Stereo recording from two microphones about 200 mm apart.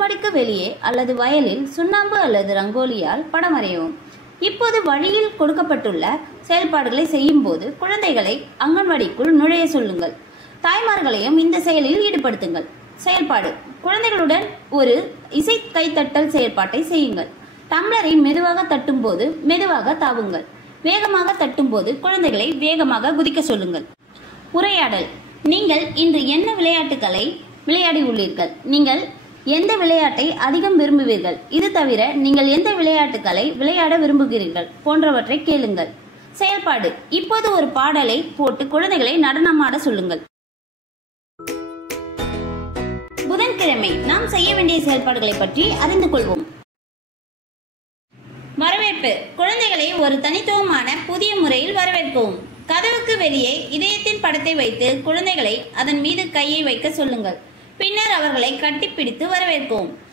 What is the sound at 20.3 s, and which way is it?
A woman's voice, 25° right (ahead or behind).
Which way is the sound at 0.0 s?
25° right (ahead or behind).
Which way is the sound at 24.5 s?
25° right (ahead or behind).